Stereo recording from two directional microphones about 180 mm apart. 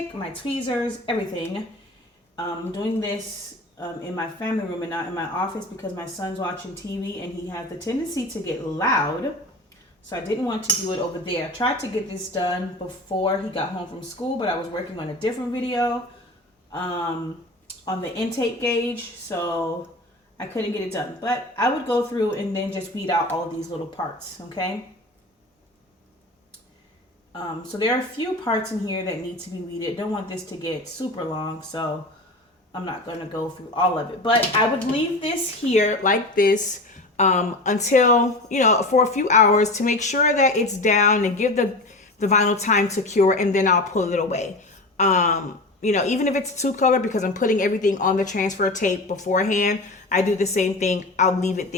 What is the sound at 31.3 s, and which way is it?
A woman's voice, 25° left (ahead or behind).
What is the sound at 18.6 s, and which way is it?
A woman's voice, 10° left (ahead or behind).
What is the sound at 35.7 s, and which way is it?
Speech, 45° left (ahead or behind).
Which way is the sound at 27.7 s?
20° left (ahead or behind).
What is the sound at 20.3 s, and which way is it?
A woman's voice, 20° left (ahead or behind).